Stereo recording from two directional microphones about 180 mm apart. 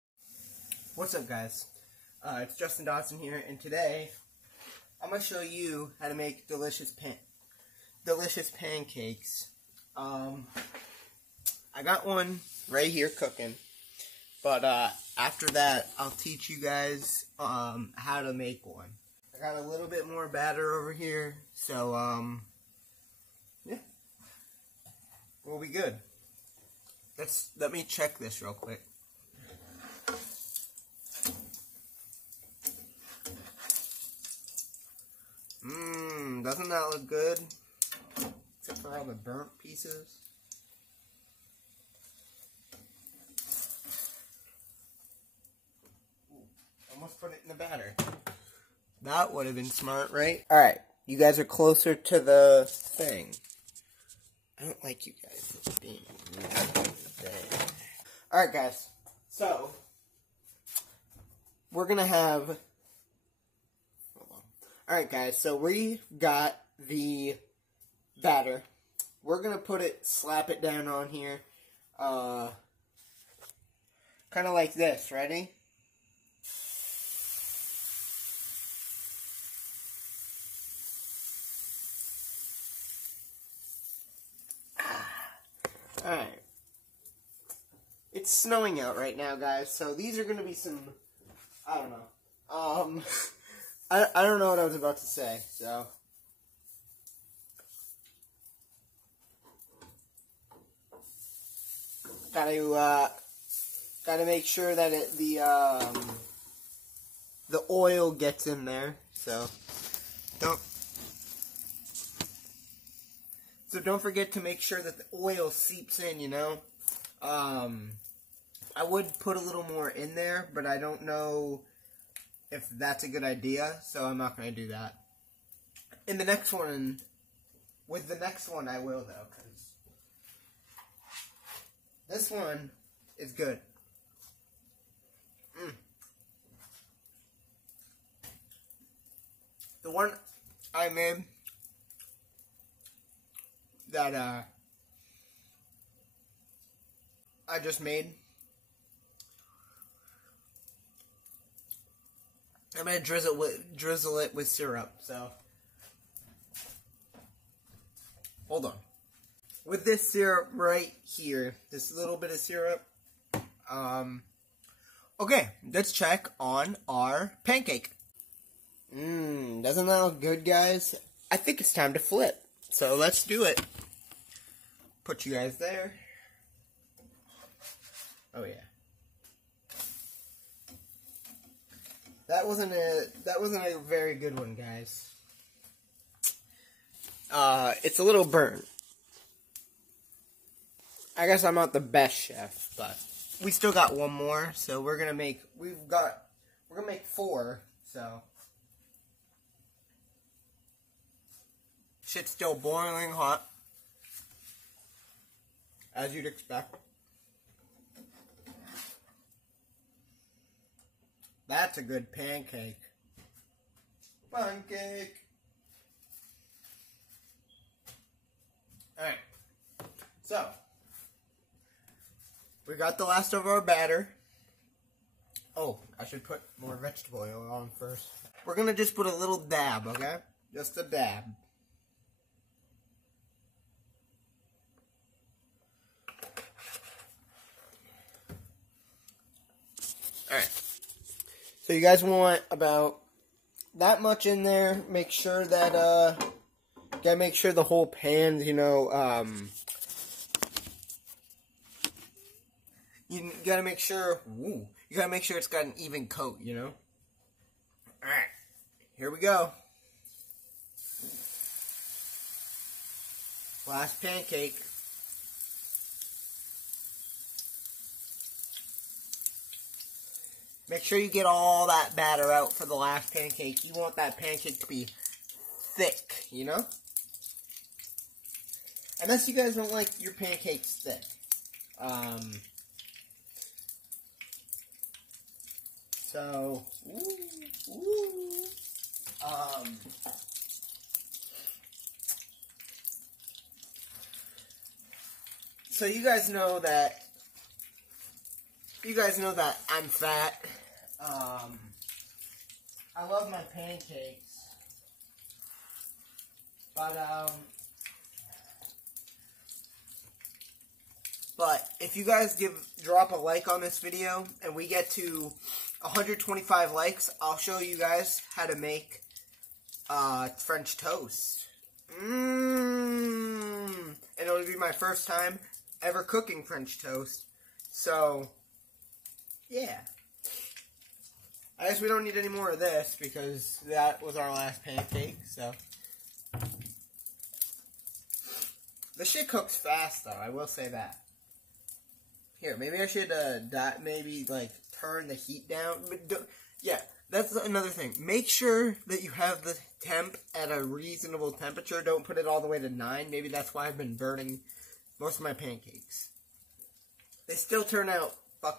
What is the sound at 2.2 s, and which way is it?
Speech, 10° right (ahead or behind).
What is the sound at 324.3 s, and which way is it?
Speech, 5° right (ahead or behind).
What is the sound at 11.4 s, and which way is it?
Speech, 5° left (ahead or behind).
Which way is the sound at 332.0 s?
10° right (ahead or behind).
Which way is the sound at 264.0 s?
10° right (ahead or behind).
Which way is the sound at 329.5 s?
10° right (ahead or behind).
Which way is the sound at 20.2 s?
Centre (ahead or behind).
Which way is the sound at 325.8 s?
5° right (ahead or behind).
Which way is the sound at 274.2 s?
Centre (ahead or behind).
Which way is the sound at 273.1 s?
20° right (ahead or behind).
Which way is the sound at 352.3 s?
10° right (ahead or behind).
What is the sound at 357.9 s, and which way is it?
Speech, 10° right (ahead or behind).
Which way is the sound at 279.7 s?
25° right (ahead or behind).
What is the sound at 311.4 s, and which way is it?
Speech, centre (ahead or behind).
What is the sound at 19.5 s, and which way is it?
Speech, 20° right (ahead or behind).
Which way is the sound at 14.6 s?
5° right (ahead or behind).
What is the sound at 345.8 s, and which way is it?
Speech, centre (ahead or behind).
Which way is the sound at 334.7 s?
Centre (ahead or behind).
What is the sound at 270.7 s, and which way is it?
Speech, 5° right (ahead or behind).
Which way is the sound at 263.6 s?
15° right (ahead or behind).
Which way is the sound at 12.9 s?
5° right (ahead or behind).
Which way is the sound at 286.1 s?
25° right (ahead or behind).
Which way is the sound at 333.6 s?
5° left (ahead or behind).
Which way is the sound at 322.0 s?
5° right (ahead or behind).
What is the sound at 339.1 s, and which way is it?
Speech, 10° right (ahead or behind).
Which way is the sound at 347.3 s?
Centre (ahead or behind).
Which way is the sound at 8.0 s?
10° left (ahead or behind).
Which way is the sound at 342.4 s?
15° right (ahead or behind).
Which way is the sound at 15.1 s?
5° left (ahead or behind).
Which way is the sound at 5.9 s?
5° right (ahead or behind).